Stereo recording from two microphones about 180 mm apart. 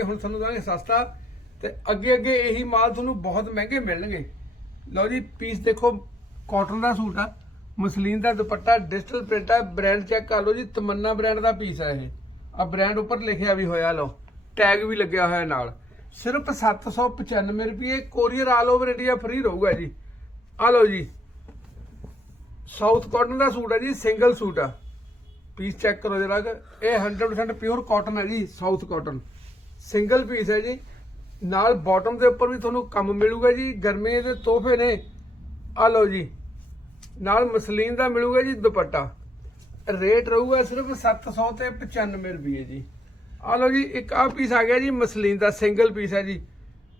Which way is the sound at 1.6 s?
30° left (ahead or behind).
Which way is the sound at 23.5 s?
10° left (ahead or behind).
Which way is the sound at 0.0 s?
65° left (ahead or behind).